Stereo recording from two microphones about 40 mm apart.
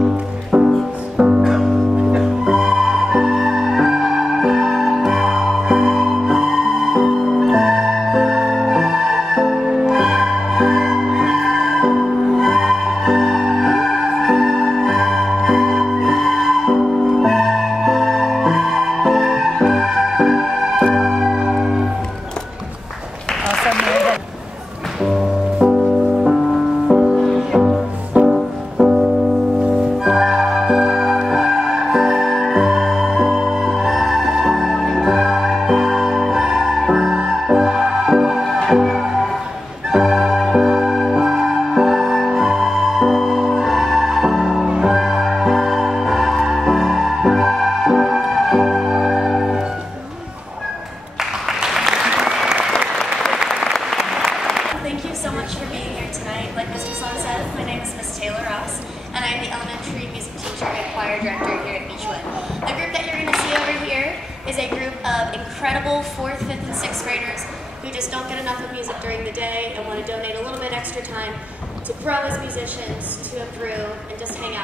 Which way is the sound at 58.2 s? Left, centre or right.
Centre.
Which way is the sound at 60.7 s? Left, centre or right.
Centre.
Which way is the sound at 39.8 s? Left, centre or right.
Centre.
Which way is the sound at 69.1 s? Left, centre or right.
Right.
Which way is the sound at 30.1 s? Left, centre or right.
Centre.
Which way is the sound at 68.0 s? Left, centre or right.
Right.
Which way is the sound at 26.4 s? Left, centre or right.
Centre.